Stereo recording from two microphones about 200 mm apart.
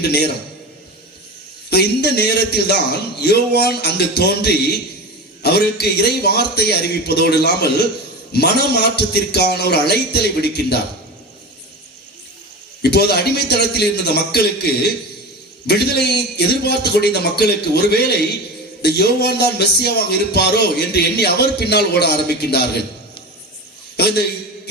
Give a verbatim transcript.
நேரம். இந்த நேரத்தில் தான் யோவான் அங்கு தோன்றி அவருக்கு இறை வார்த்தையை அறிவிப்பதோடு இல்லாமல் மனமாற்றத்திற்கான ஒரு அழைத்தலை விடுக்கின்றார். இப்போது அடிமைத்தளத்தில் இருந்த மக்களுக்கு, விடுதலையை எதிர்பார்த்து கொண்டிருந்த மக்களுக்கு, ஒருவேளை இந்த யோவான் தான் மெஸ்ஸியாவாக இருப்பாரோ என்று எண்ணி அவர் பின்னால் ஓட ஆரம்பிக்கின்றார்கள்.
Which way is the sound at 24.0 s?
55° left (ahead or behind).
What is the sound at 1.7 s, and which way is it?
A man's voice, 55° left (ahead or behind).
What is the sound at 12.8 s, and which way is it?
Speech, 55° left (ahead or behind).